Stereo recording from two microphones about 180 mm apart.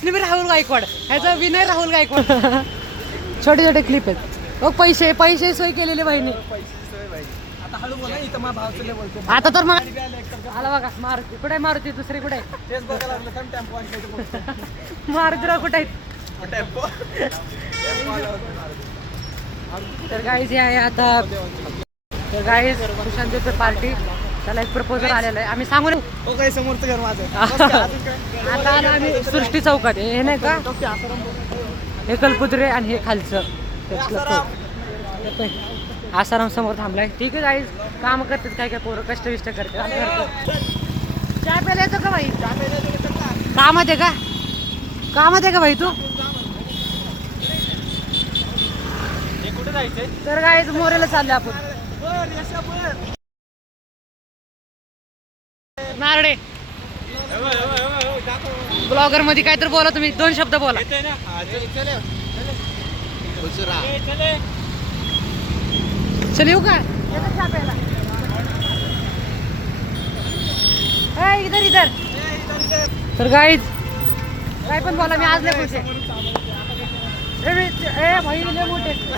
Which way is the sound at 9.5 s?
20° right (ahead or behind).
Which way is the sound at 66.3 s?
60° left (ahead or behind).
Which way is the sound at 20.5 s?
60° left (ahead or behind).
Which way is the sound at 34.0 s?
15° right (ahead or behind).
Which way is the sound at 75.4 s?
70° left (ahead or behind).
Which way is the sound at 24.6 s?
Centre (ahead or behind).